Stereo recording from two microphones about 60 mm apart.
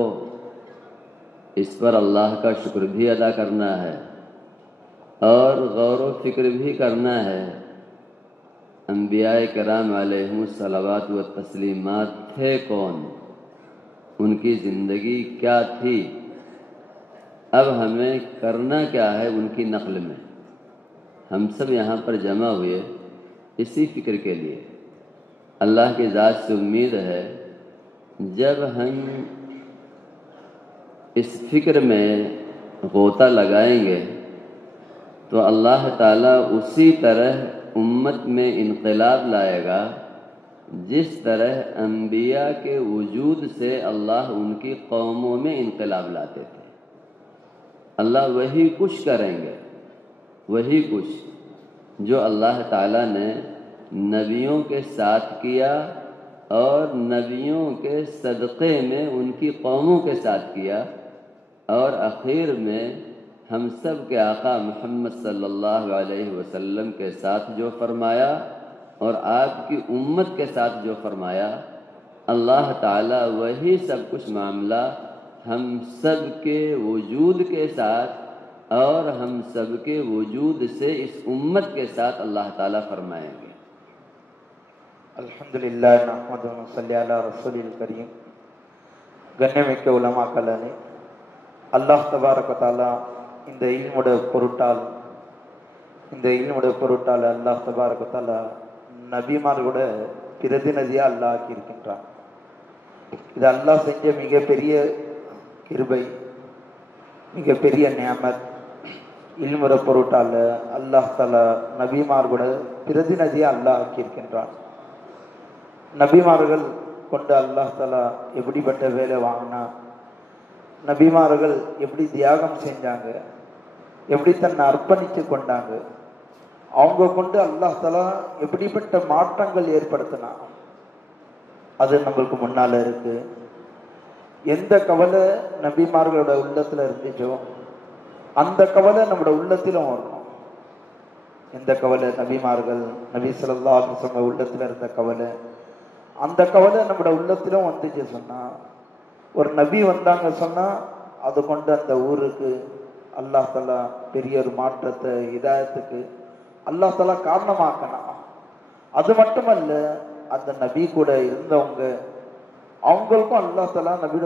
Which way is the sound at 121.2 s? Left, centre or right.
Right.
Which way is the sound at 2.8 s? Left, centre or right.
Right.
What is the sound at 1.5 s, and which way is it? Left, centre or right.
Speech, right.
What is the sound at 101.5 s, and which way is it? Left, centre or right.
A man's voice, right.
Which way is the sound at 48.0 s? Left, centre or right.
Right.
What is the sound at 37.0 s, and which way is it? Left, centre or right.
A man's voice, right.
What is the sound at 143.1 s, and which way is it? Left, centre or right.
A man's voice, right.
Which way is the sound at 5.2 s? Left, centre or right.
Right.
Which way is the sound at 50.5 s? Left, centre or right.
Right.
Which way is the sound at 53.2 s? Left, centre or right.
Right.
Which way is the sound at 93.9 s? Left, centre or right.
Right.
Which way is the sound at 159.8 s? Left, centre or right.
Right.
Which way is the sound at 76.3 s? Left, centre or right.
Right.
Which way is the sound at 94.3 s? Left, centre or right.
Right.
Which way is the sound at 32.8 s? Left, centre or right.
Right.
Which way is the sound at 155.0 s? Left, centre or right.
Right.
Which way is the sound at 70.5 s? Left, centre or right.
Right.